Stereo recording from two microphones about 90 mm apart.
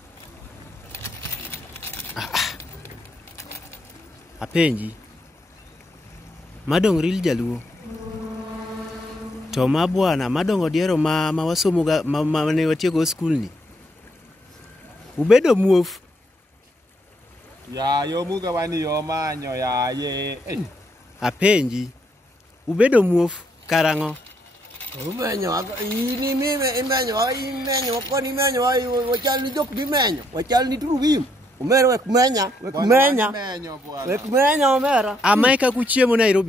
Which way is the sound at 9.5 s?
5° right (ahead or behind).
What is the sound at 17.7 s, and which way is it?
Speech, 50° right (ahead or behind).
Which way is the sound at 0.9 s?
30° left (ahead or behind).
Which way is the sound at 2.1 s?
Centre (ahead or behind).